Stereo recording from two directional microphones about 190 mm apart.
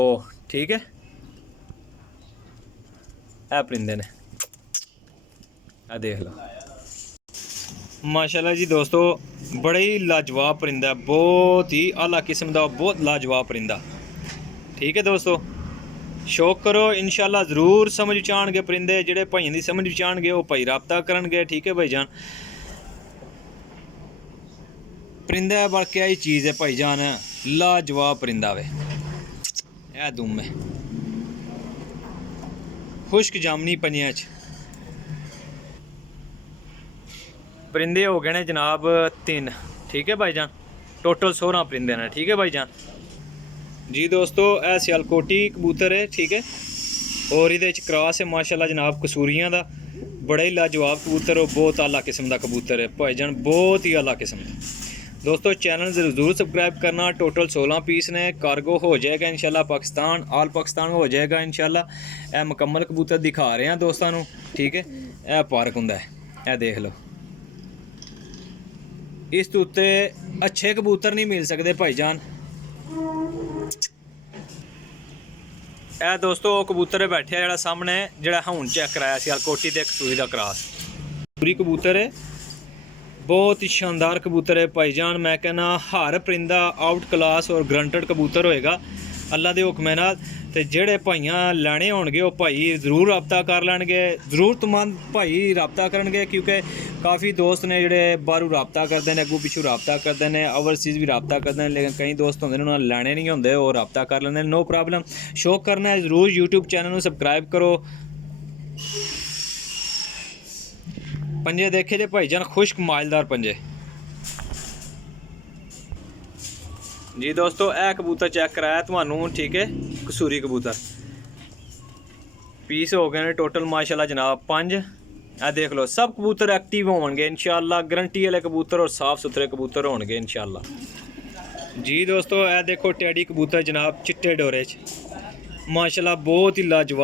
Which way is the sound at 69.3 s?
60° left (ahead or behind).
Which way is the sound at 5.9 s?
15° left (ahead or behind).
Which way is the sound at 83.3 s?
35° left (ahead or behind).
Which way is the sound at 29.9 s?
45° left (ahead or behind).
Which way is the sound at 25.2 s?
50° left (ahead or behind).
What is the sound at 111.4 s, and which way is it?
Speech, 45° left (ahead or behind).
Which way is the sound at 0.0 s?
15° left (ahead or behind).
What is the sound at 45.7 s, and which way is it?
Speech, 40° left (ahead or behind).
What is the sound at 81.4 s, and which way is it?
Speech, 35° left (ahead or behind).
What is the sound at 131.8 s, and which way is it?
Speech, 40° left (ahead or behind).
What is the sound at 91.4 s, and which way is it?
Speech, 40° left (ahead or behind).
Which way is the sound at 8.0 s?
35° left (ahead or behind).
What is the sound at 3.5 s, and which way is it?
Cap gun, 10° left (ahead or behind).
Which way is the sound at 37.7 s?
5° left (ahead or behind).